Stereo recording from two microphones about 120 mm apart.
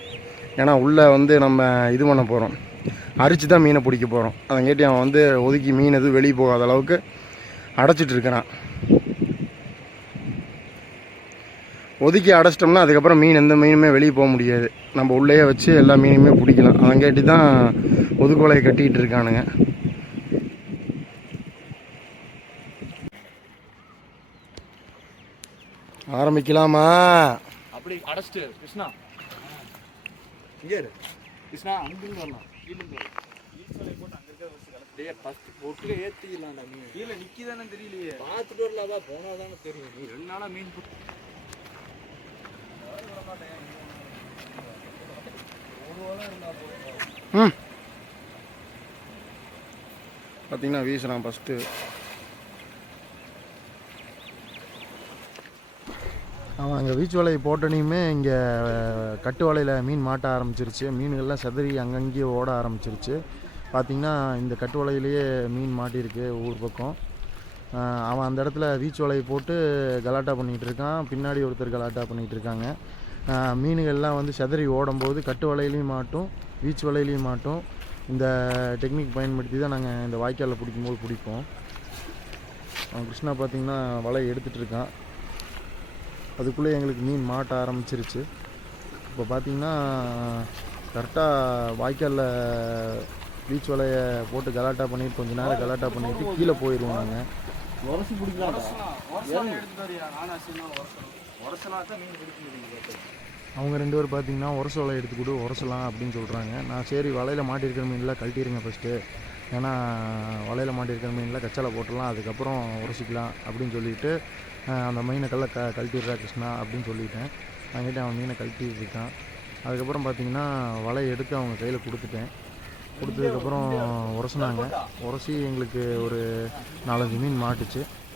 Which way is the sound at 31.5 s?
20° left (ahead or behind).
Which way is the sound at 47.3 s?
10° left (ahead or behind).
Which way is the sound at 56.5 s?
Centre (ahead or behind).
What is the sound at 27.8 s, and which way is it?
Speech, 55° left (ahead or behind).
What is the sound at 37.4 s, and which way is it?
Speech, centre (ahead or behind).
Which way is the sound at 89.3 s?
10° left (ahead or behind).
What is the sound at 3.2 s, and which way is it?
Speech, 35° left (ahead or behind).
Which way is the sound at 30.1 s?
15° left (ahead or behind).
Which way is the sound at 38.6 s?
90° left.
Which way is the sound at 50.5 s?
10° left (ahead or behind).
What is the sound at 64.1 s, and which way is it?
Speech, 10° left (ahead or behind).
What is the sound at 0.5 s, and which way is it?
Speech, 30° left (ahead or behind).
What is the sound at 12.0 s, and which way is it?
Speech, 30° left (ahead or behind).